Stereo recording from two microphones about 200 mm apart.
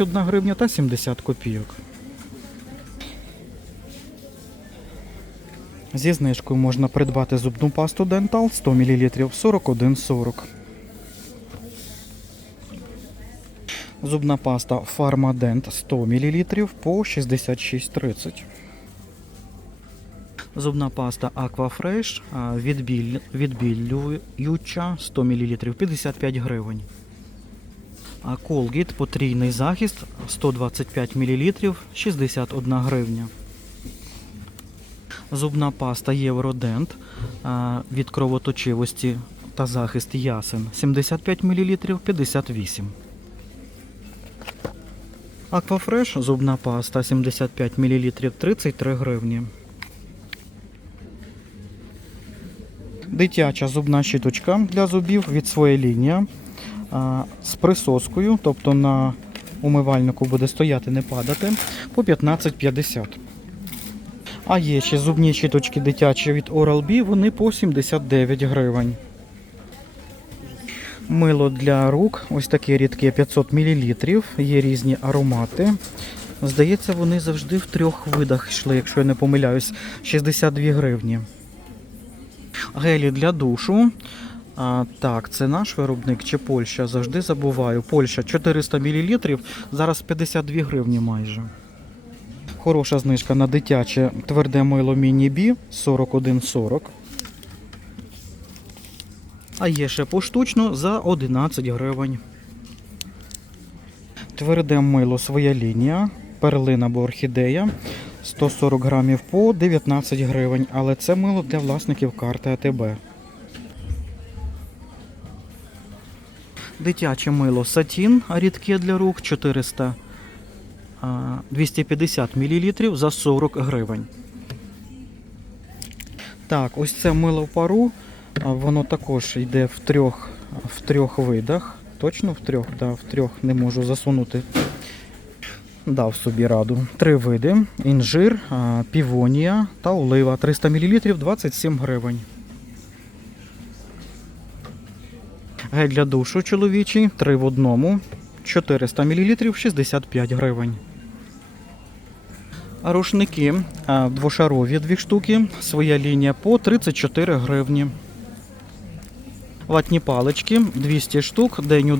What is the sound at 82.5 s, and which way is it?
Speech, centre (ahead or behind).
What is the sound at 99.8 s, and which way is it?
Speech, centre (ahead or behind).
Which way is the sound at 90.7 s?
20° right (ahead or behind).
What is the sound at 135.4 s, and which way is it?
Speech, 5° left (ahead or behind).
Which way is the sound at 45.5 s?
Centre (ahead or behind).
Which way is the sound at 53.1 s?
5° left (ahead or behind).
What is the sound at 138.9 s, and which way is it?
Speech, 5° left (ahead or behind).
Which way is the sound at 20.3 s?
5° left (ahead or behind).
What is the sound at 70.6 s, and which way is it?
Speech, 5° left (ahead or behind).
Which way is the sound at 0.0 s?
10° right (ahead or behind).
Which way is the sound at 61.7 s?
Centre (ahead or behind).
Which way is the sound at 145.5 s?
5° left (ahead or behind).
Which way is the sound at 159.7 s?
5° left (ahead or behind).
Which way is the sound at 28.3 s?
Centre (ahead or behind).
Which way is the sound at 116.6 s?
5° left (ahead or behind).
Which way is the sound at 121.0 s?
Centre (ahead or behind).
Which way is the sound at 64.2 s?
Centre (ahead or behind).